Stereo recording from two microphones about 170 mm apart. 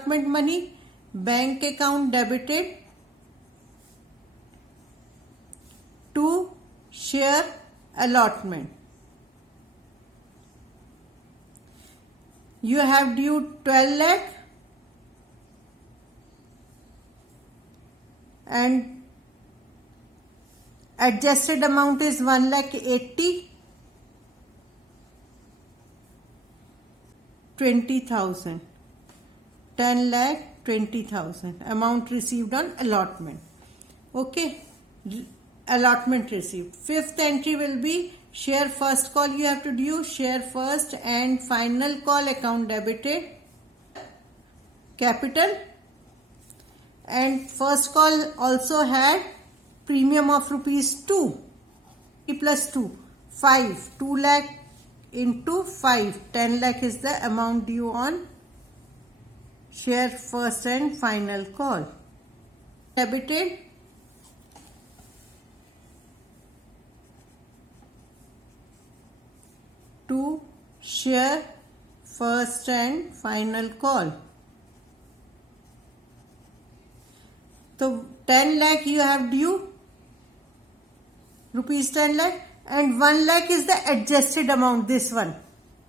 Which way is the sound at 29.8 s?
20° right (ahead or behind).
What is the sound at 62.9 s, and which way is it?
A woman's voice, 20° right (ahead or behind).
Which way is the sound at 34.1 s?
35° right (ahead or behind).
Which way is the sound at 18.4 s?
20° right (ahead or behind).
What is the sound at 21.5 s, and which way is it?
A woman's voice, 20° right (ahead or behind).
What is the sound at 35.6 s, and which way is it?
Speech, 35° right (ahead or behind).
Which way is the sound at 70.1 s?
25° right (ahead or behind).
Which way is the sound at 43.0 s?
35° right (ahead or behind).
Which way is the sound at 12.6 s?
30° right (ahead or behind).